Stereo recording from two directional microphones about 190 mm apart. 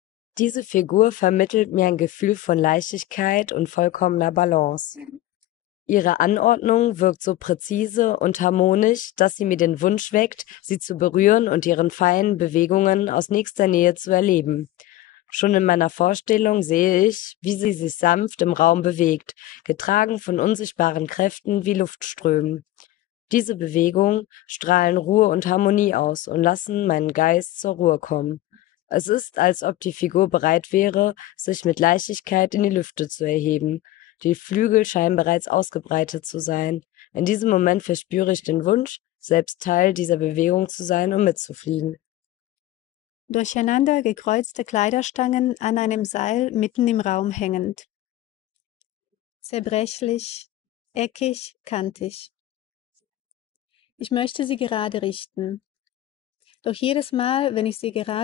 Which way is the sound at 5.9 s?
45° left (ahead or behind).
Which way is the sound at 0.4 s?
45° left (ahead or behind).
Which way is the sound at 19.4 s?
45° left (ahead or behind).